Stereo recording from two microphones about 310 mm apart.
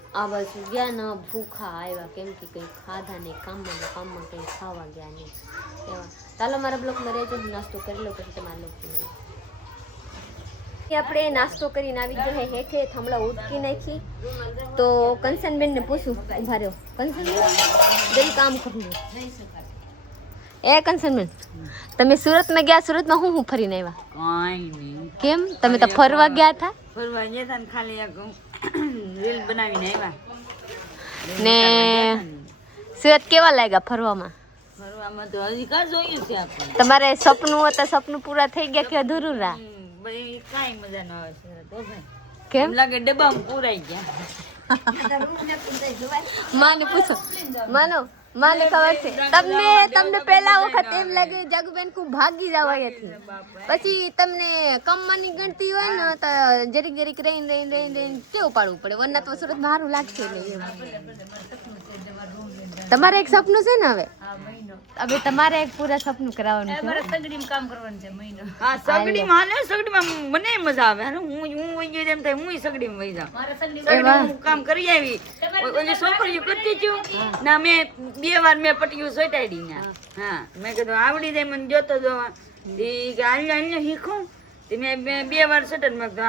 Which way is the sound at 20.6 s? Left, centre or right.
Centre.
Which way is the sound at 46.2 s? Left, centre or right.
Centre.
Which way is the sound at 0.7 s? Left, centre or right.
Centre.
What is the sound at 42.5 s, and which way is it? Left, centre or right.
A woman's voice, centre.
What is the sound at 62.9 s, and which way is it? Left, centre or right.
A woman's voice, centre.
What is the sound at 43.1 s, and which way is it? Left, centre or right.
Speech, centre.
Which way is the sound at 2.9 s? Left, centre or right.
Centre.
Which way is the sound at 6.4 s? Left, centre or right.
Centre.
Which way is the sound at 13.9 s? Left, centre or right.
Centre.